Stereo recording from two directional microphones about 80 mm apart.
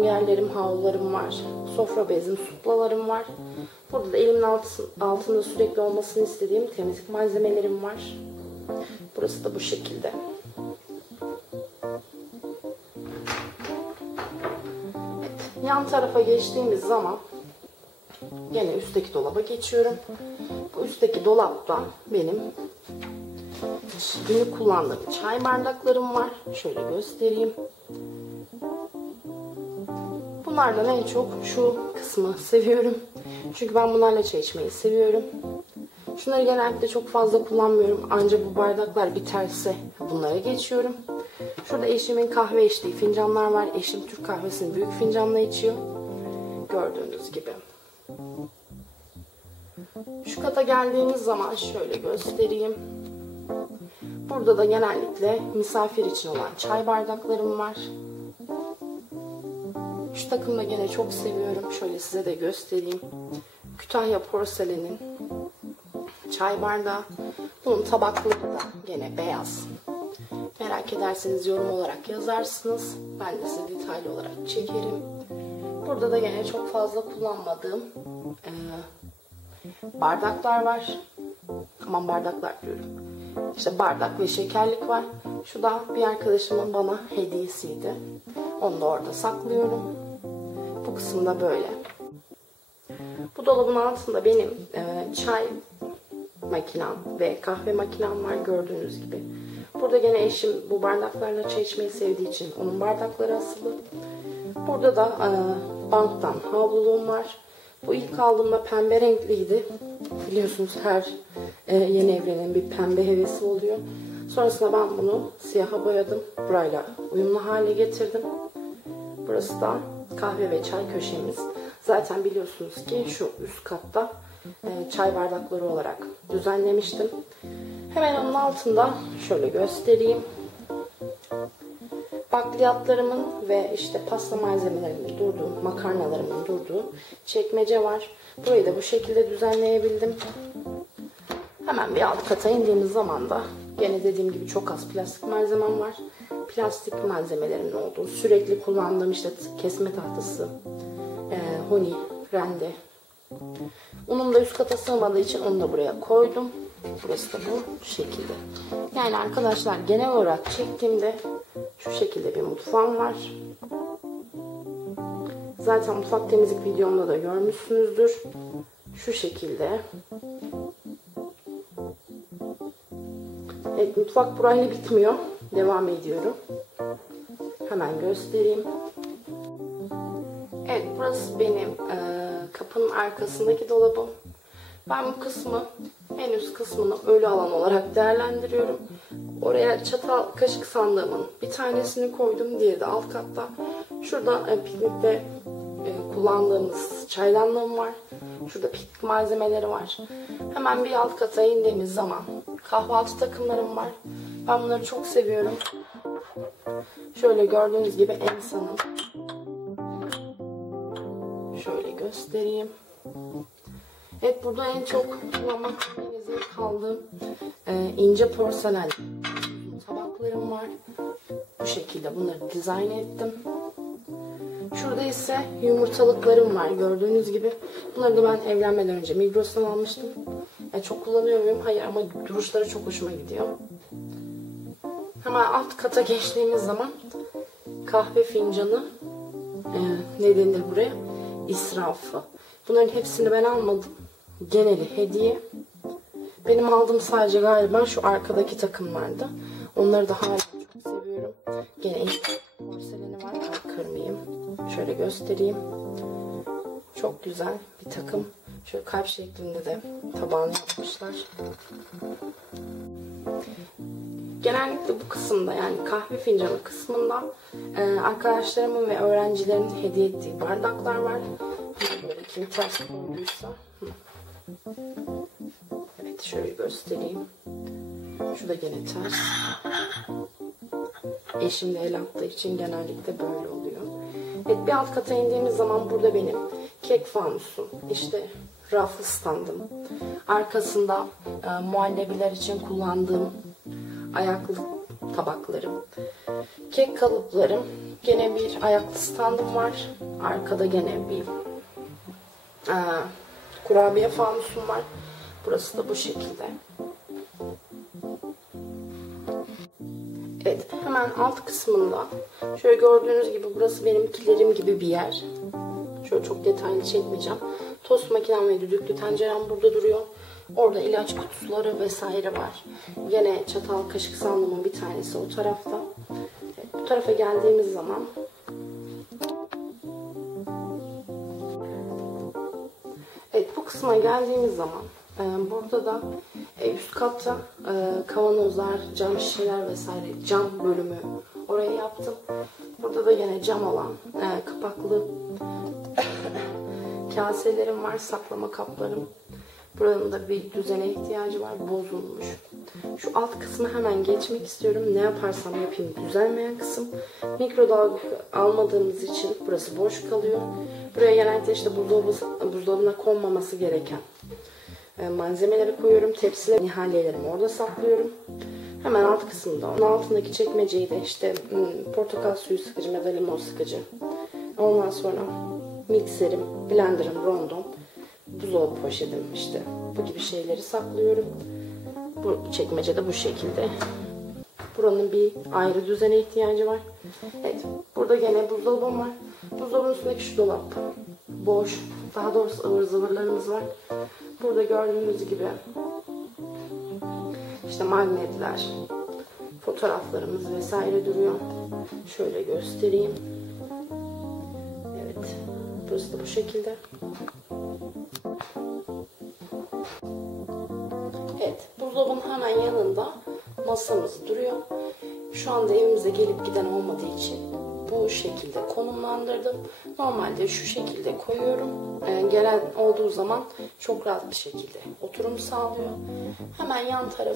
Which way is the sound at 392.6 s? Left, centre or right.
Right.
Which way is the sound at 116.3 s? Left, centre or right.
Centre.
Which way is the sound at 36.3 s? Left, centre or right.
Right.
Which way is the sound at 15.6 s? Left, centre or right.
Right.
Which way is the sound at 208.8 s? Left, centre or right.
Centre.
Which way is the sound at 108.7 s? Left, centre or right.
Right.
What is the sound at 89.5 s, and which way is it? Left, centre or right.
Speech, centre.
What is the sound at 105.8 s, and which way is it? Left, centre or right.
Speech, right.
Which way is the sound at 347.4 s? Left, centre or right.
Centre.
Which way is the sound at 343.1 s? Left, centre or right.
Centre.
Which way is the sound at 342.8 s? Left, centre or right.
Right.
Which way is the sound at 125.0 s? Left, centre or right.
Centre.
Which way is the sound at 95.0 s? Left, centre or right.
Centre.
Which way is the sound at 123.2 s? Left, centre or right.
Centre.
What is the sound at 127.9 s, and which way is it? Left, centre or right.
A woman's voice, centre.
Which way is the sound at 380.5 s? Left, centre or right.
Centre.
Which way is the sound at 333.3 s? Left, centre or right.
Right.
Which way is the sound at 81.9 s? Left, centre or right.
Centre.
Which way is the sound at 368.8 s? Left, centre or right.
Centre.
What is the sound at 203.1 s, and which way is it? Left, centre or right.
A woman's voice, right.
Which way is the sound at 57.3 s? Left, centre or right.
Centre.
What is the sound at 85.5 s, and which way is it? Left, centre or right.
Speech, right.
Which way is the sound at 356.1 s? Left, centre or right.
Centre.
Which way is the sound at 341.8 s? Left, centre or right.
Centre.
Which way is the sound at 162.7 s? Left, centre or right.
Right.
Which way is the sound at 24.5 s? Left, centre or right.
Right.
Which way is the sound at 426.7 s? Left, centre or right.
Right.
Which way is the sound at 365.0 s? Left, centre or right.
Centre.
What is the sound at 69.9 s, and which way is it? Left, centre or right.
Music, centre.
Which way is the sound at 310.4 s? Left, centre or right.
Centre.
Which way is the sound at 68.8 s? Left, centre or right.
Centre.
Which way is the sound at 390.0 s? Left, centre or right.
Centre.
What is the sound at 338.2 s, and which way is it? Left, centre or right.
Speech, right.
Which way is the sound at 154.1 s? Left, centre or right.
Centre.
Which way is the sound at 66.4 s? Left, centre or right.
Right.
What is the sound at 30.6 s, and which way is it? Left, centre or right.
Music, right.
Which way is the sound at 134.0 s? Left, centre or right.
Centre.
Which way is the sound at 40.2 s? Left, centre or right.
Right.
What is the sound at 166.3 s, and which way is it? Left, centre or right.
A woman's voice, centre.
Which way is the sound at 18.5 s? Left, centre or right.
Right.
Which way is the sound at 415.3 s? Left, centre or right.
Right.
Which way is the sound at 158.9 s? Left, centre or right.
Right.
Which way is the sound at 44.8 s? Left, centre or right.
Right.